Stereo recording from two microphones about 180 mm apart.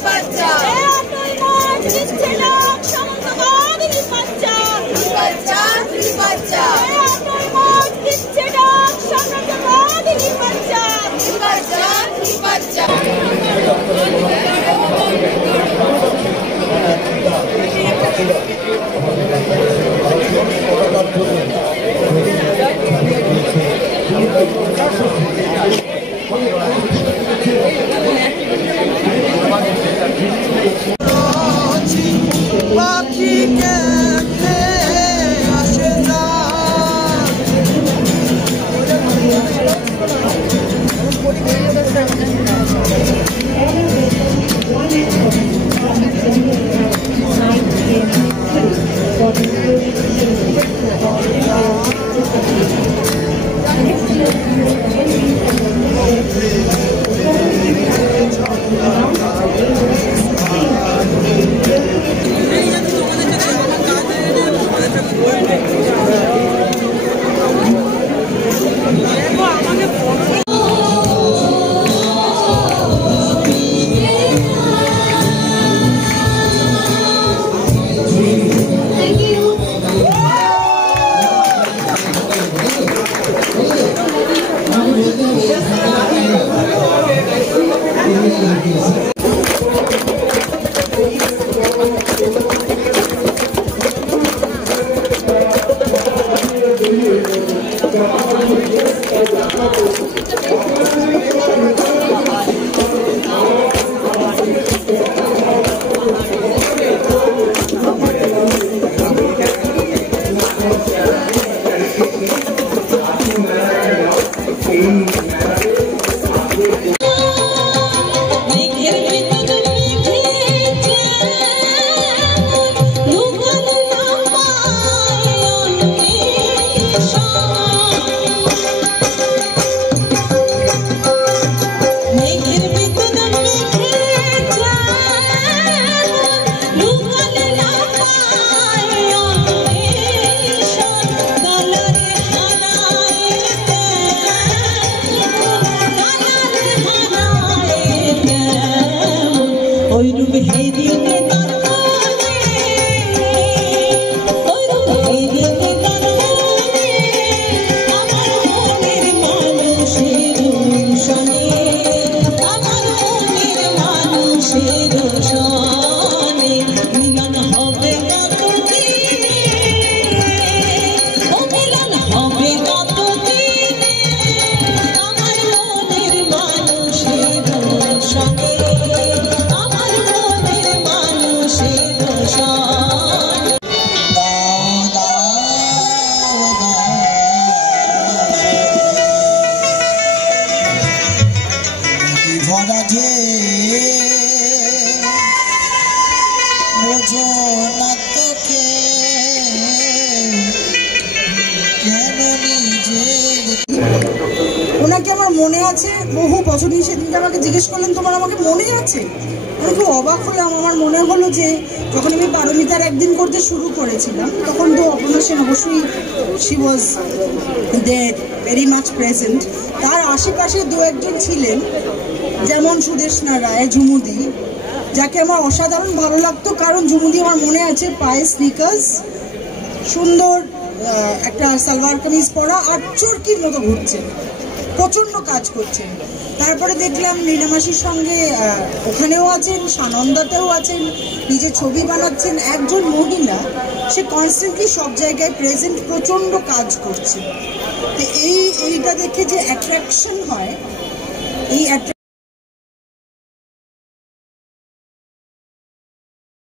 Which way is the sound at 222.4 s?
35° left (ahead or behind).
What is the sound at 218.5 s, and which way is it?
Speech, 35° left (ahead or behind).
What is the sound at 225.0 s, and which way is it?
Speech, 35° left (ahead or behind).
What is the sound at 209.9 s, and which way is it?
Speech, 35° left (ahead or behind).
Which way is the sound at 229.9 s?
35° left (ahead or behind).